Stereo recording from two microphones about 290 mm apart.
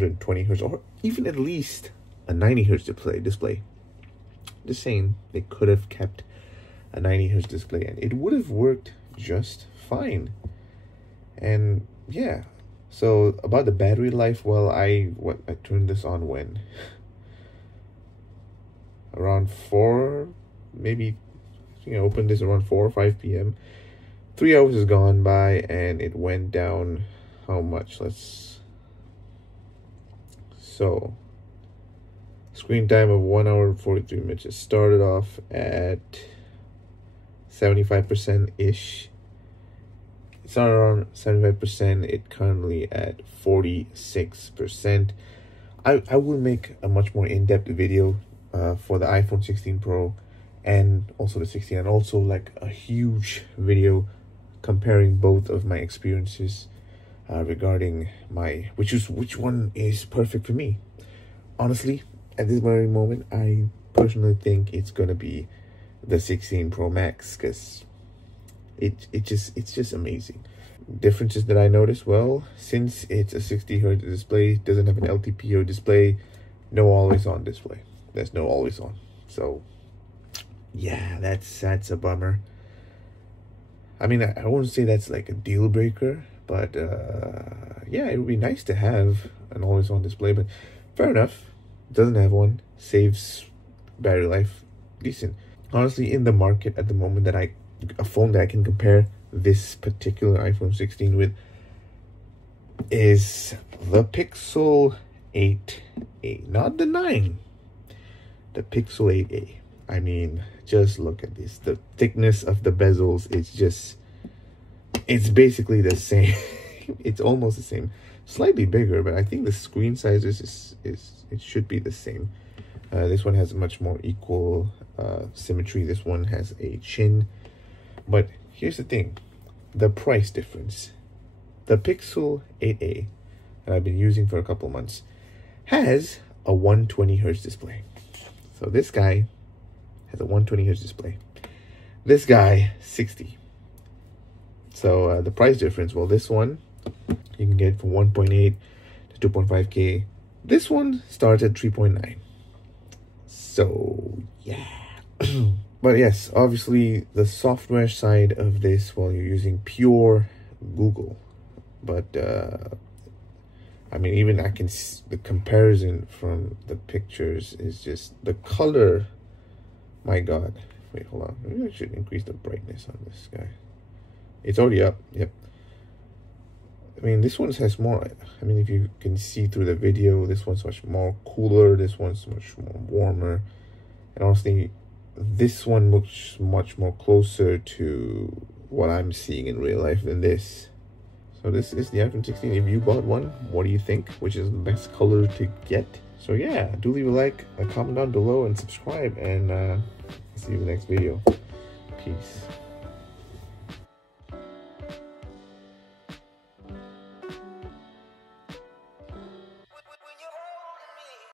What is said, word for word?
one twenty hertz, or even at least a ninety hertz display. display. Just saying, they could have kept a ninety hertz display and it would have worked just fine. And yeah, so about the battery life, well, I what I turned this on when around four, maybe I think I opened this around four or five p m Three hours has gone by and it went down how much? Let's so screen time of one hour and forty-three minutes. It started off at seventy-five percent ish. It's not around seventy-five percent. It currently at forty-six percent. I, I will make a much more in-depth video uh, for the iPhone sixteen Pro and also the sixteen, and also like a huge video comparing both of my experiences uh, regarding my which is which one is perfect for me. Honestly, at this very moment, I personally think it's gonna be the sixteen Pro Max, because it it just it's just amazing. Differences that I noticed, well, since it's a sixty hertz display, doesn't have an L T P O display, no always on display. There's no always on. So yeah, that's that's a bummer. I mean, I, I won't say that's like a deal breaker, but uh, yeah, it would be nice to have an always on display. But fair enough, doesn't have one, saves battery life, decent. Honestly, in the market at the moment, that I a phone that I can compare this particular iPhone sixteen with is the Pixel eight A, not the nine, the Pixel eight A. I mean, just look at this. The thickness of the bezels, it's just, it's basically the same. It's almost the same. Slightly bigger, but I think the screen sizes is, is it should be the same. Uh, this one has much more equal uh, symmetry. This one has a chin. But here's the thing. The price difference. The Pixel eight A that I've been using for a couple months has a one twenty hertz display. So this guy has a one twenty hertz display. This guy, sixty. So uh, the price difference, well, this one you can get from one point eight to two point five K. This one starts at three point nine. So yeah. But yes, obviously the software side of this, well, you're using pure Google. But uh, I mean, even I can see the comparison from the pictures is just the color. My God. Wait, hold on. Maybe I should increase the brightness on this guy. It's already up. Yep. I mean, this one has more. I mean, if you can see through the video, this one's much more cooler. This one's much more warmer. And honestly, this one looks much more closer to what I'm seeing in real life than this. So this is the iPhone sixteen. If you bought one, what do you think? Which is the best color to get? So yeah, do leave a like, a comment down below, and subscribe. And uh, see you in the next video. Peace.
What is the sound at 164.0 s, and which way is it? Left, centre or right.
Speech, centre.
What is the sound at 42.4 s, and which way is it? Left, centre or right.
Speech, centre.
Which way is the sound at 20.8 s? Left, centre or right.
Centre.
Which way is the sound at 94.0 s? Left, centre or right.
Centre.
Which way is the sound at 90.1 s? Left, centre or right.
Centre.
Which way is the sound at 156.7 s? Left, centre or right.
Left.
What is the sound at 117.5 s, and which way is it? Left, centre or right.
Speech, centre.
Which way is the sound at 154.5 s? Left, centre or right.
Centre.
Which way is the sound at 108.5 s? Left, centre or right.
Centre.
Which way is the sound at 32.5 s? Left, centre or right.
Centre.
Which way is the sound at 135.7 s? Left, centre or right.
Centre.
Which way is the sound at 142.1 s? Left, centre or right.
Centre.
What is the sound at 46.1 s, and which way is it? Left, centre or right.
Speech, left.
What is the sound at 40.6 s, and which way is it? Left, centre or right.
Speech, left.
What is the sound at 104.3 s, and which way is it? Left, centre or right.
Speech, left.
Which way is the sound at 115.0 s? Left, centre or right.
Centre.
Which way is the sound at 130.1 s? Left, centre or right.
Centre.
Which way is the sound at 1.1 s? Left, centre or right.
Centre.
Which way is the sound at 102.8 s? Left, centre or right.
Centre.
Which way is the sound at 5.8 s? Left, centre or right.
Centre.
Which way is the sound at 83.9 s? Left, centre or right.
Centre.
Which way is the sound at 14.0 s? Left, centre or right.
Centre.